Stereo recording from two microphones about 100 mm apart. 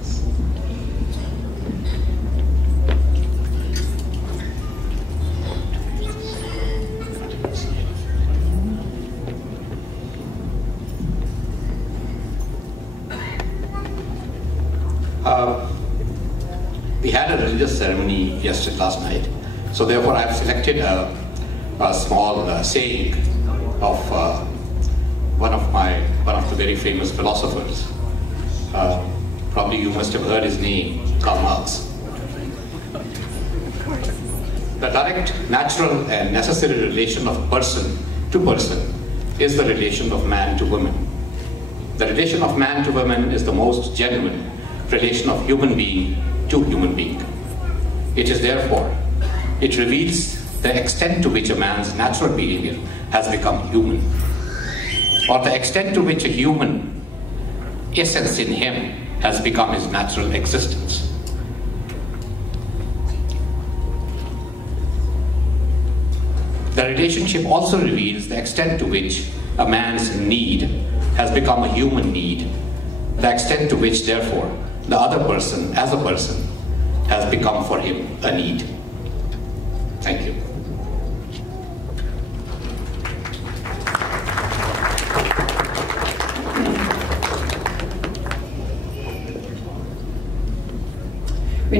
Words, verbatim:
Uh, we had a religious ceremony yesterday, last night, so therefore I have selected a, a small uh, saying of uh, one of my one of the very famous philosophers. Uh, probably you must have heard his name, Karl Marx. The direct, natural, and necessary relation of person to person is the relation of man to woman. The relation of man to woman is the most genuine relation of human being to human being. It is therefore, it reveals the extent to which a man's natural behavior has become human, or the extent to which a human essence in him has become his natural existence. The relationship also reveals the extent to which a man's need has become a human need, the extent to which, therefore, the other person, as a person, has become for him a need. Thank you.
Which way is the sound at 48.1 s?
30° right (ahead or behind).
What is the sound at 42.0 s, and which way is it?
A man's voice, 35° right (ahead or behind).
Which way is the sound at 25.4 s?
30° right (ahead or behind).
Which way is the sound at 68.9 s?
25° right (ahead or behind).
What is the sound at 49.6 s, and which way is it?
A man's voice, 25° right (ahead or behind).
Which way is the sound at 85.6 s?
50° right (ahead or behind).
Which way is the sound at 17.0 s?
35° right (ahead or behind).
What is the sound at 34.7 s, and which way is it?
A man's voice, 35° right (ahead or behind).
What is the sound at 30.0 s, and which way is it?
Speech, 30° right (ahead or behind).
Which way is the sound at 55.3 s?
20° right (ahead or behind).